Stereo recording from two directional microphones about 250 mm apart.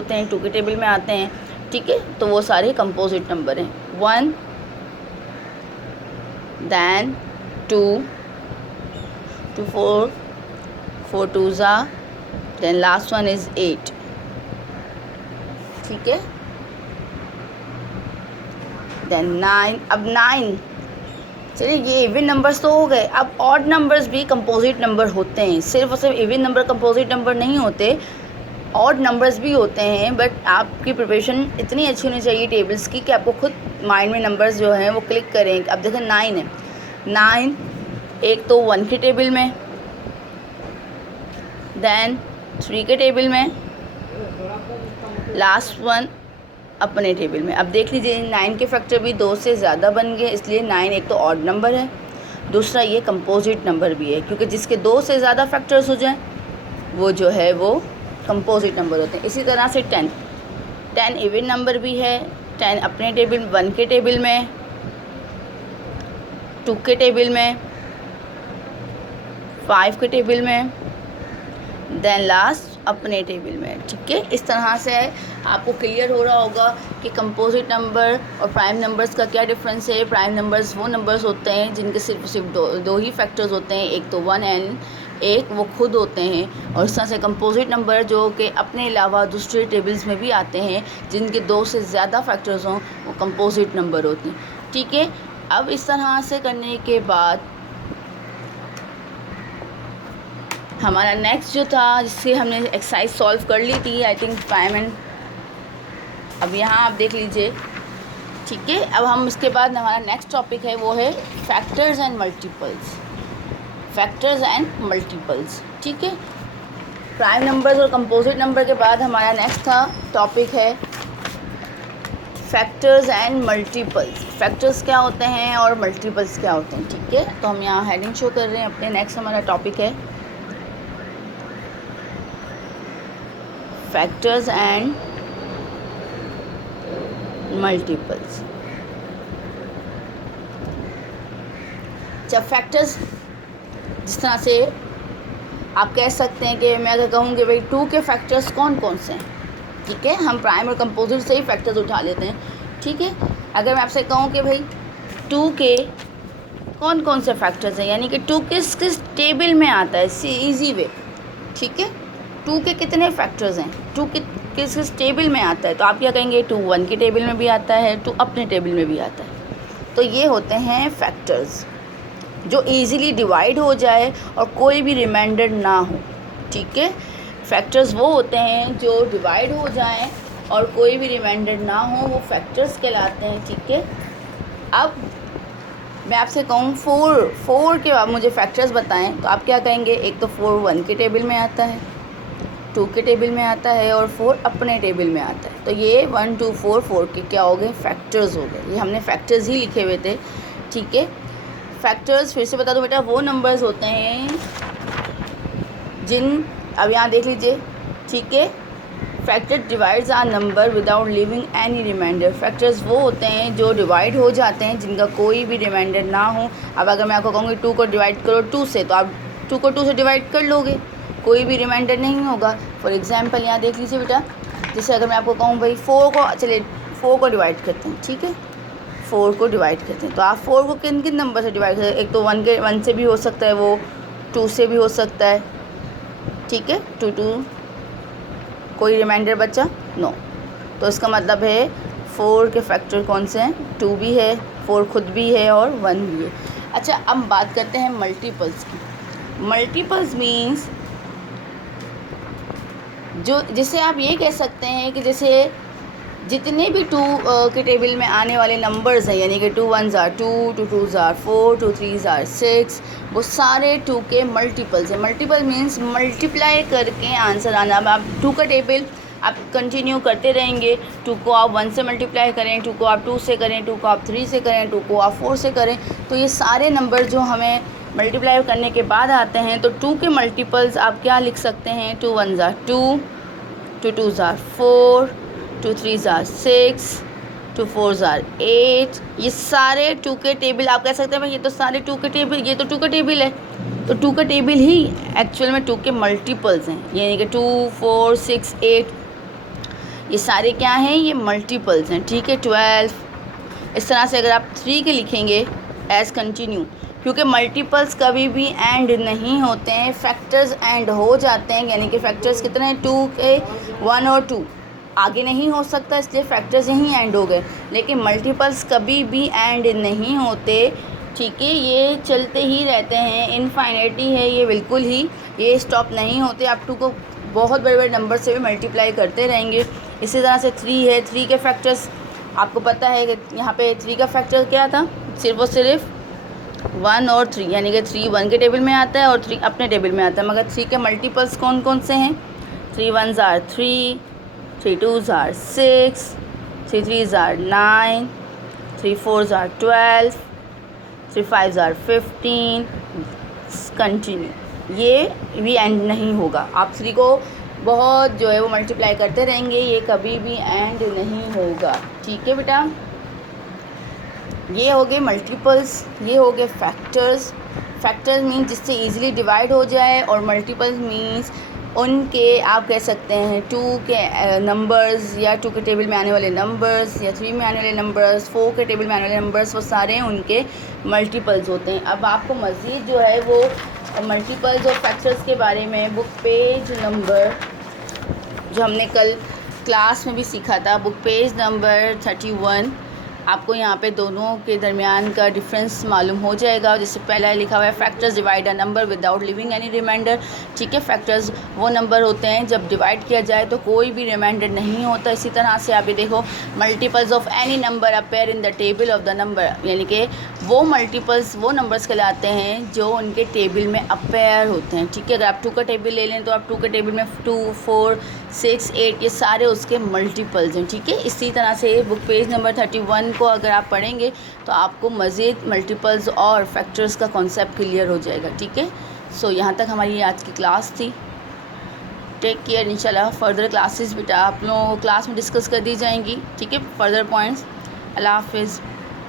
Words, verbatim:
होते हैं, टू के टेबल में आते हैं, ठीक है। तो वो सारे कंपोजिट नंबर हैं, one, then, to, to four, four to ज़ा, then last one is eight, ठीक है। देन नाइन, अब नाइन, चलिए ये इवन नंबर्स तो हो गए। अब ऑड नंबर्स भी कंपोजिट नंबर होते हैं, सिर्फ और सिर्फ इवन नंबर कंपोजिट नंबर नहीं होते, ऑड नंबर्स भी होते हैं। बट आपकी प्रिपरेशन इतनी अच्छी होनी चाहिए टेबल्स की कि आपको खुद माइंड में नंबर्स जो हैं वो क्लिक करें। अब देखें नाइन है, नाइन एक तो वन के टेबल में, देन थ्री के टेबल में, लास्ट वन अपने टेबल में। अब देख लीजिए नाइन के फैक्टर भी दो से ज़्यादा बन गए, इसलिए नाइन एक तो ऑड नंबर है, दूसरा ये कंपोजिट नंबर भी है, क्योंकि जिसके दो से ज़्यादा फैक्टर्स हो जाएं वो जो है वो कंपोजिट नंबर होते हैं। इसी तरह से टेन, टेन इवन नंबर भी है, टेन अपने टेबल, वन के टेबल में, टू के टेबल में, फाइव के टेबल में, देन लास्ट अपने टेबल में, ठीक है। इस तरह से आपको क्लियर हो रहा होगा कि कंपोजिट नंबर और प्राइम नंबर्स का क्या डिफरेंस है। प्राइम नंबर्स वो नंबर्स होते हैं जिनके सिर्फ सिर्फ दो दो ही फैक्टर्स होते हैं, एक तो वन एंड एक वो खुद होते हैं। और इस तरह से कंपोजिट नंबर जो कि अपने अलावा दूसरे टेबल्स में भी आते हैं, जिनके दो से ज़्यादा फैक्टर्स हों, वो कंपोजिट नंबर होते हैं, ठीक है। अब इस तरह से करने के बाद हमारा नेक्स्ट जो था, जिससे हमने एक्सरसाइज सॉल्व कर ली थी, आई थिंक प्राइम एंड, अब यहाँ आप देख लीजिए, ठीक है। अब हम इसके बाद हमारा नेक्स्ट टॉपिक है वो है factors and multiples, factors and multiples, ठीक है। प्राइम नंबर्स और कंपोजिट नंबर के बाद हमारा नेक्स्ट था टॉपिक है फैक्टर्स एंड मल्टीपल्स। फैक्टर्स क्या होते हैं और मल्टीपल्स क्या होते हैं, ठीक है। तो हम यहाँ हेडिंग शो कर रहे हैं अपने, नेक्स्ट हमारा टॉपिक है फैक्टर्स एंड मल्टीपल्स। जब फैक्टर्स, जिस तरह से आप कह सकते हैं कि मैं अगर कहूँ कि भाई टू के फैक्टर्स कौन कौन से हैं, ठीक है, हम प्राइम और कंपोजिट से ही फैक्टर्स उठा लेते हैं, ठीक है। अगर मैं आपसे कहूँ कि भाई टू के कौन कौन से फैक्टर्स हैं, यानी कि टू किस किस टेबल में आता है, इससे ईजी वे, ठीक है। टू के कितने फैक्टर्स हैं, टू के किस किस टेबल में आता है, तो आप क्या कहेंगे, टू वन के टेबल में भी आता है, टू अपने टेबल में भी आता है। तो ये होते हैं फैक्टर्स जो इजीली डिवाइड हो जाए और कोई भी रिमाइंडर ना हो, ठीक है। फैक्टर्स वो होते हैं जो डिवाइड हो जाएं और कोई भी रिमाइंडर ना हो, वो फैक्टर्स कहलाते हैं, ठीक है। अब मैं आपसे कहूँ फोर, फोर के आप मुझे फैक्टर्स बताएं, तो आप क्या कहेंगे, एक तो फोर वन के टेबल में आता है, टू के टेबल में आता है और फोर अपने टेबल में आता है। तो ये वन टू फोर फोर के क्या हो गए, फैक्टर्स हो गए। ये हमने फैक्टर्स ही लिखे हुए थे, ठीक है। फैक्टर्स फिर से बता दो बेटा, वो नंबर्स होते हैं जिन, अब यहाँ देख लीजिए, ठीक है। Factor divides are number without leaving any reminder. Factors वो होते हैं जो डिवाइड हो जाते हैं जिनका कोई भी रिमाइंडर ना हो। अब अगर मैं आपको कहूँगी टू को डिवाइड करो टू से, तो आप टू को टू से डिवाइड कर लोगे, कोई भी रिमाइंडर नहीं होगा। फॉर एग्जांपल यहाँ देख लीजिए बेटा, जैसे अगर मैं आपको कहूँ भाई फोर को, चलिए फोर को डिवाइड करते हैं, ठीक है, फोर को डिवाइड करते हैं, तो आप फोर को किन किन नंबर से डिवाइड करते हैं, एक तो वन के वन से भी हो सकता है, वो टू से भी हो सकता है, ठीक है, टू टू कोई रिमाइंडर बचा? नो। तो इसका मतलब है फोर के फैक्टर कौन से हैं? टू भी है, फोर खुद भी है और वन भी है। अच्छा, अब बात करते हैं मल्टीपल्स की। मल्टीपल्स मीन्स जो जिसे आप ये कह सकते हैं कि जैसे जितने भी टू के टेबल में आने वाले नंबर्स हैं, यानी कि to one tsar to, to to tsar four, to three tsar six, वो सारे टू के मल्टीपल्स हैं। मल्टीपल मीन्स मल्टीप्लाई करके आंसर आना। अब आप टू का टेबल आप कंटिन्यू करते रहेंगे, टू को आप वन से मल्टीप्लाई करें, टू को आप टू से करें, टू को आप थ्री से करें, टू को आप फोर से करें, तो ये सारे नंबर जो हमें मल्टीप्लाई करने के बाद आते हैं, तो टू के मल्टीपल्स आप क्या लिख सकते हैं? To one tsar to, to to tsar four, to three tsar six, to four tsar eight. ये सारे टू के टेबल आप कह सकते हैं भाई ये तो सारे टू के टेबल, ये तो टू का टेबल है, तो टू का टेबल ही एक्चुअल में टू के मल्टीपल्स हैं, यानी कि टू फोर सिक्स एट, ये सारे क्या हैं? ये मल्टीपल्स हैं, ठीक है। ट्वेल्व। इस तरह से अगर आप थ्री के लिखेंगे एज़ कंटिन्यू, क्योंकि मल्टीपल्स कभी भी एंड नहीं होते हैं, फैक्टर्स एंड हो जाते हैं, यानी कि फैक्टर्स कितने हैं? टू के वन और टू, आगे नहीं हो सकता, इसलिए फैक्टर्स यहीं एंड हो गए। लेकिन मल्टीपल्स कभी भी एंड नहीं होते, ठीक है, ये चलते ही रहते हैं, इनफाइनिटी है ये, बिल्कुल ही ये स्टॉप नहीं होते। आप टू को बहुत बड़े बड़े नंबर से भी मल्टीप्लाई करते रहेंगे। इसी तरह से थ्री है, थ्री के फैक्टर्स आपको पता है कि यहाँ पे थ्री का फैक्टर क्या था? सिर्फ और सिर्फ वन और थ्री, यानी कि थ्री वन के टेबल में आता है और थ्री अपने टेबल में आता है। मगर थ्री के मल्टीपल्स कौन कौन से हैं? Three one tsar three, three to tsar six, three three tsar nine, three four tsar twelve, three five are fifteen, continue, ये भी एंड नहीं होगा। आप थ्री को बहुत जो है वो मल्टीप्लाई करते रहेंगे, ये कभी भी एंड नहीं होगा, ठीक है बेटा। ये हो गए मल्टीपल्स, ये हो गए फैक्टर्स। फैक्टर्स मीन्स जिससे इजीली डिवाइड हो जाए, और मल्टीपल्स मीन्स उनके आप कह सकते हैं टू के नंबर्स, या टू के टेबल में आने वाले नंबर्स, या थ्री में आने वाले नंबर्स, फोर के टेबल में आने वाले नंबर्स, वो सारे उनके मल्टीपल्स होते हैं। अब आपको मज़ीद जो है वो मल्टीपल्स और फैक्टर्स के बारे में बुक पेज नंबर जो हमने कल क्लास में भी सीखा था, book page number thirty one, आपको यहाँ पे दोनों के दरमियान का डिफरेंस मालूम हो जाएगा। जैसे पहला लिखा हुआ है factors divide a number without leaving any reminder, ठीक है। फैक्टर्स वो नंबर होते हैं जब डिवाइड किया जाए तो कोई भी रिमाइंडर नहीं होता। इसी तरह से आप ये देखो, multiples of any number appear in the table of the number, यानी कि वो मल्टीपल्स वो नंबर्स कहलाते हैं जो उनके टेबल में अपेयर होते हैं, ठीक है। अगर आप टू का टेबल ले लें तो आप टू के टेबल में टू फोर सिक्स एट ये सारे उसके मल्टीपल्स हैं, ठीक है। इसी तरह से book page number thirty one को अगर आप पढ़ेंगे तो आपको मज़ीद मल्टीपल्स और फैक्टर्स का कॉन्सेप्ट क्लियर हो जाएगा, ठीक है। सो so, यहाँ तक हमारी आज की क्लास थी। टेक केयर, इंशाल्लाह फर्दर क्लासेस बेटा आप लोगों को क्लास में डिस्कस कर दी जाएंगी, ठीक है, फर्दर पॉइंट्स। अल्लाह हाफिज़।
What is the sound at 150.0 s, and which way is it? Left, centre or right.
A woman's voice, centre.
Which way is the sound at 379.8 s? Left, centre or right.
Centre.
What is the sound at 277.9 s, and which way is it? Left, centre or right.
A woman's voice, centre.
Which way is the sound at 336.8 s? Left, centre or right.
Centre.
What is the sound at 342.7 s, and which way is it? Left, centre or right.
A woman's voice, centre.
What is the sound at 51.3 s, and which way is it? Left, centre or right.
A woman's voice, centre.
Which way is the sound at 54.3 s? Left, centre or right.
Centre.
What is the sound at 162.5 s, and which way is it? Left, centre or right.
Speech, centre.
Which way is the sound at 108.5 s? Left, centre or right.
Right.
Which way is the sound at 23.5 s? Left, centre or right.
Centre.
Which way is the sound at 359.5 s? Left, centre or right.
Centre.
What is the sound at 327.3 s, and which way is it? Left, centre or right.
A woman's voice, centre.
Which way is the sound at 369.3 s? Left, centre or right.
Centre.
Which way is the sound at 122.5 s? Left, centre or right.
Centre.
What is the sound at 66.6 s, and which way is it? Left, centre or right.
A woman's voice, centre.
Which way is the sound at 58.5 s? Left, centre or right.
Centre.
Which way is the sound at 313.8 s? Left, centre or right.
Centre.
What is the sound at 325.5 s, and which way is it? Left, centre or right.
A woman's voice, centre.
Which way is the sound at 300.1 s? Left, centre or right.
Centre.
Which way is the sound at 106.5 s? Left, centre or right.
Right.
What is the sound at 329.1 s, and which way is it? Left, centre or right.
A woman's voice, centre.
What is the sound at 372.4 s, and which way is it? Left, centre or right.
Speech, centre.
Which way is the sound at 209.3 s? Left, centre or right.
Centre.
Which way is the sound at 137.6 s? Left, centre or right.
Centre.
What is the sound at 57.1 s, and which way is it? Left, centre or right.
A woman's voice, centre.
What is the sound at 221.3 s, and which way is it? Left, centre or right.
Speech, centre.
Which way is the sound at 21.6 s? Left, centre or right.
Centre.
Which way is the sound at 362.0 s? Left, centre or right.
Centre.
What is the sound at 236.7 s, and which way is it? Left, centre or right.
A woman's voice, centre.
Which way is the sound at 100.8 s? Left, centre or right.
Right.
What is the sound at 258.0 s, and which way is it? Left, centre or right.
A woman's voice, centre.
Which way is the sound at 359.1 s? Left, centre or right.
Centre.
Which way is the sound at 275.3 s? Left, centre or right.
Centre.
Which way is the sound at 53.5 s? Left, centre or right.
Centre.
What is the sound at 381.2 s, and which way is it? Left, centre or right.
Speech, centre.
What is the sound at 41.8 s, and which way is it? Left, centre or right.
A woman's voice, centre.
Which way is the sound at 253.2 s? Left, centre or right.
Right.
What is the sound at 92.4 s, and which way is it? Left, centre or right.
A woman's voice, right.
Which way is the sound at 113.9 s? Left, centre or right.
Right.